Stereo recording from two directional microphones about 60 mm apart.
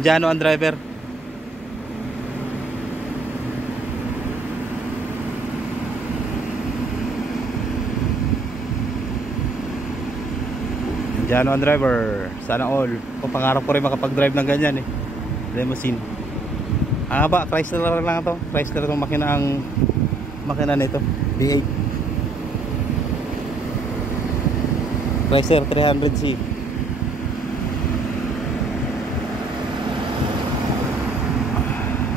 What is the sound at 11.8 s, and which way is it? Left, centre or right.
Speech, centre.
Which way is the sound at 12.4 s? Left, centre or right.
Left.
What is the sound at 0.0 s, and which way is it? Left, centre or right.
A man's voice, centre.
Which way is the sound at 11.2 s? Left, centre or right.
Left.